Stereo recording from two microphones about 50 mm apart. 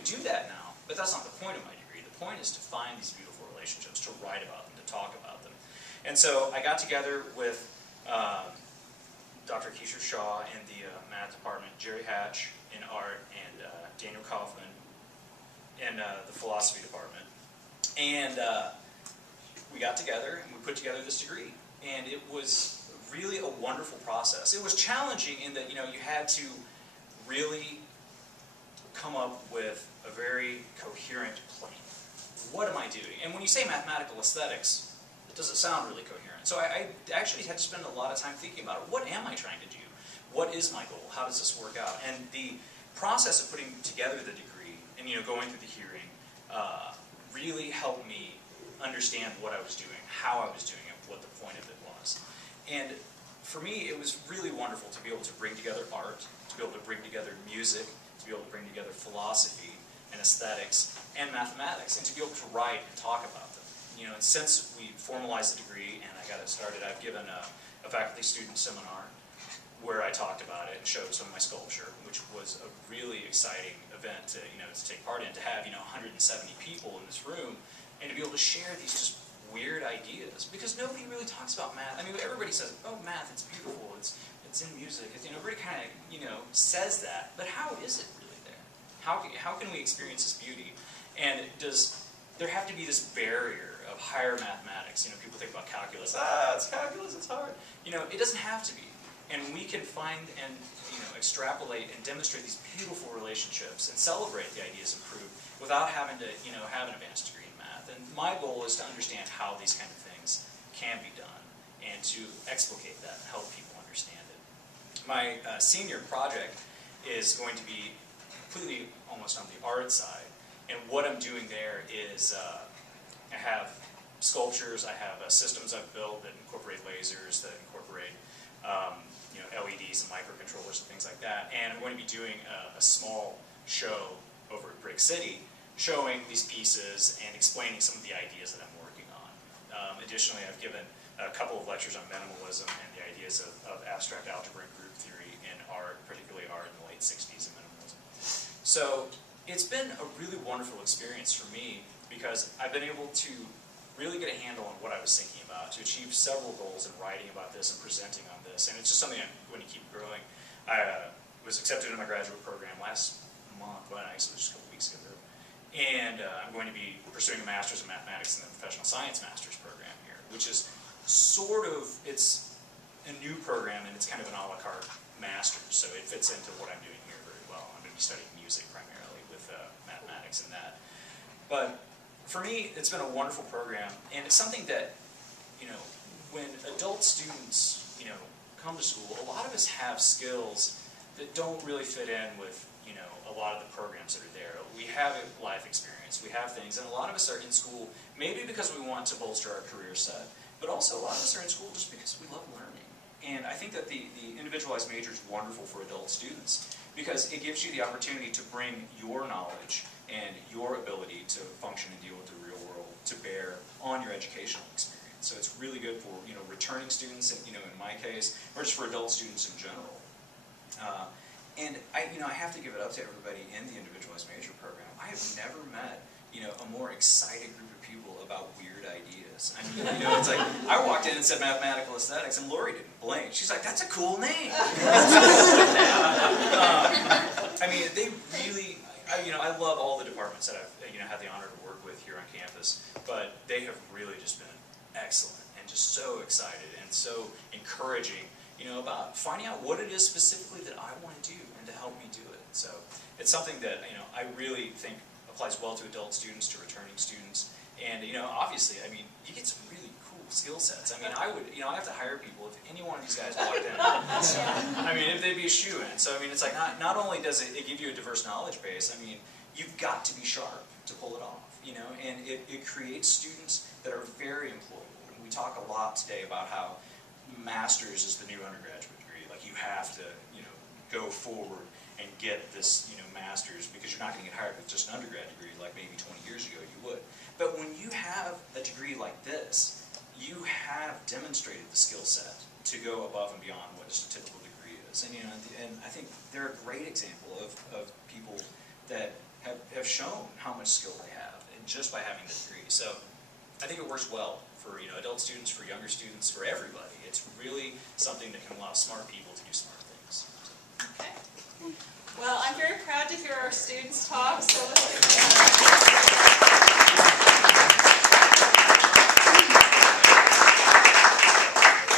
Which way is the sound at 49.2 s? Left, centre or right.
Centre.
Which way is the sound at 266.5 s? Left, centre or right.
Centre.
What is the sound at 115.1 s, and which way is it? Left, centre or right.
Speech, centre.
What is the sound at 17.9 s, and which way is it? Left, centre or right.
A man's voice, centre.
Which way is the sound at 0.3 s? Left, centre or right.
Centre.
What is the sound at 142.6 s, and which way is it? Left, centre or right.
A man's voice, centre.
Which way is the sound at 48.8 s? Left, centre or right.
Centre.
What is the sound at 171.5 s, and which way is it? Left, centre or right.
Speech, centre.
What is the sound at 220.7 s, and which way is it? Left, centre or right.
Speech, centre.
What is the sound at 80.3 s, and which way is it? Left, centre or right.
Speech, centre.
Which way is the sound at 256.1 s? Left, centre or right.
Centre.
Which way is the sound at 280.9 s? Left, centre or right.
Centre.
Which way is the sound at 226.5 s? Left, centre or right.
Right.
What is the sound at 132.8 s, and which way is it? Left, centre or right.
Speech, centre.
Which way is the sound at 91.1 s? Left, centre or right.
Centre.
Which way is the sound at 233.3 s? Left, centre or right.
Centre.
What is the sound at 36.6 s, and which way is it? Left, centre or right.
Speech, centre.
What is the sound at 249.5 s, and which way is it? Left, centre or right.
Speech, centre.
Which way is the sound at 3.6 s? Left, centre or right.
Centre.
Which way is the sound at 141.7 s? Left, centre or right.
Centre.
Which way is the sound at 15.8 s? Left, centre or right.
Centre.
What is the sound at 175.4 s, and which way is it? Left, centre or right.
Speech, centre.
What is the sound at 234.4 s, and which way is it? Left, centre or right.
Speech, right.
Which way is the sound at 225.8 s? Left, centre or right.
Centre.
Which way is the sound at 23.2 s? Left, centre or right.
Centre.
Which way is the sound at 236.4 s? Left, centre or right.
Centre.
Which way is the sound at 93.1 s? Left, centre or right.
Centre.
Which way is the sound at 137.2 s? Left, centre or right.
Centre.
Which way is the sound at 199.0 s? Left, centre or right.
Centre.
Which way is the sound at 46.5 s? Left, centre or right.
Centre.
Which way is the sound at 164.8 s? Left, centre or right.
Centre.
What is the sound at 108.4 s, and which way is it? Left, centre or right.
Speech, centre.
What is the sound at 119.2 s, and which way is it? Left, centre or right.
Speech, centre.